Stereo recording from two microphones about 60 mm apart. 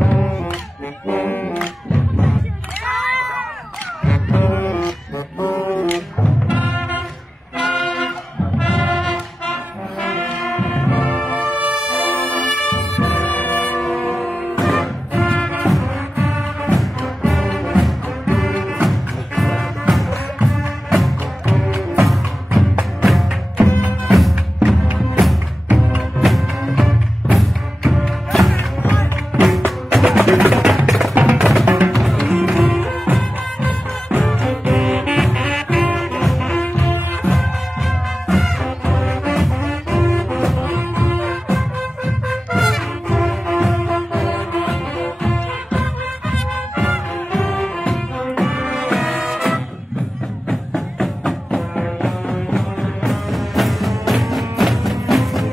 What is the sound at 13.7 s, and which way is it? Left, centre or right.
Music, centre.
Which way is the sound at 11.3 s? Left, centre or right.
Right.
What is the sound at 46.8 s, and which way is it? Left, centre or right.
Music, centre.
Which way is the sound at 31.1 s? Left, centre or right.
Right.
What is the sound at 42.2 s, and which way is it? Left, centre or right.
Music, centre.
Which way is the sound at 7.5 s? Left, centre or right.
Centre.